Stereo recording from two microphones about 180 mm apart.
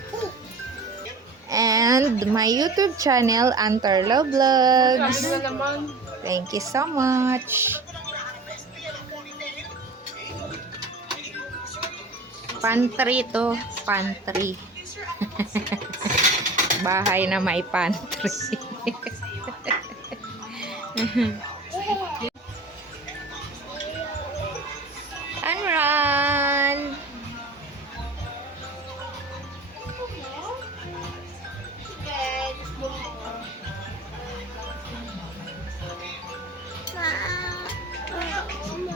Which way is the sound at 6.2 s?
20° right (ahead or behind).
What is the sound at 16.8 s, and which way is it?
Speech, 15° right (ahead or behind).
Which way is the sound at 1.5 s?
20° right (ahead or behind).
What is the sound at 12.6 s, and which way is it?
Speech, 10° right (ahead or behind).